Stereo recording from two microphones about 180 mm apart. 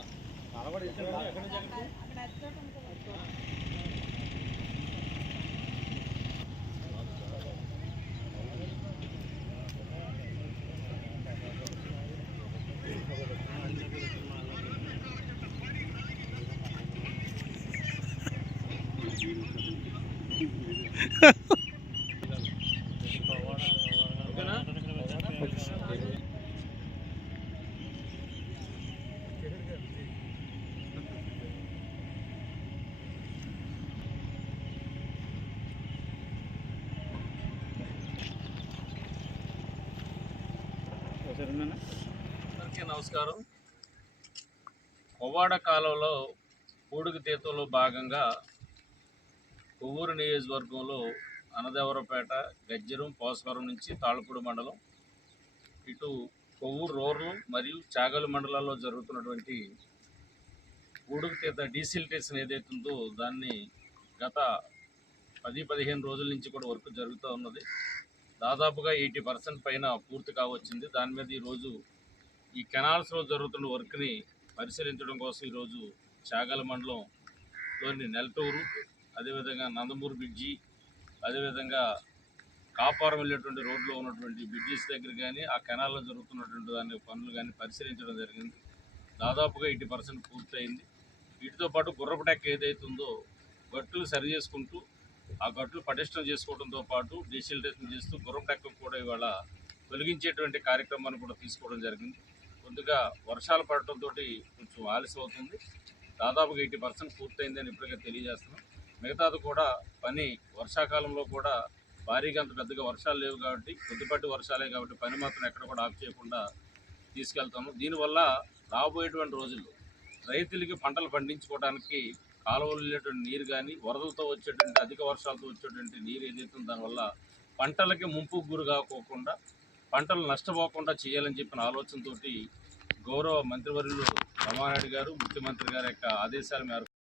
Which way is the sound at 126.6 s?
10° left (ahead or behind).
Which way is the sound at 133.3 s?
10° left (ahead or behind).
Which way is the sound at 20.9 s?
Centre (ahead or behind).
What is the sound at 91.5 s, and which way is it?
Speech, 5° left (ahead or behind).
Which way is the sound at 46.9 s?
Centre (ahead or behind).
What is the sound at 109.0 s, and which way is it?
Speech, 5° left (ahead or behind).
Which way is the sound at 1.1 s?
15° left (ahead or behind).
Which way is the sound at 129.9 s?
10° left (ahead or behind).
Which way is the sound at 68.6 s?
Centre (ahead or behind).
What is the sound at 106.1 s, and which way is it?
Speech, 5° left (ahead or behind).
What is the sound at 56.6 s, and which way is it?
A man's voice, 5° left (ahead or behind).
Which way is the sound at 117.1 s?
5° left (ahead or behind).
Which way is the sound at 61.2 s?
Centre (ahead or behind).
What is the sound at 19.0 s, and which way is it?
Bird, 30° right (ahead or behind).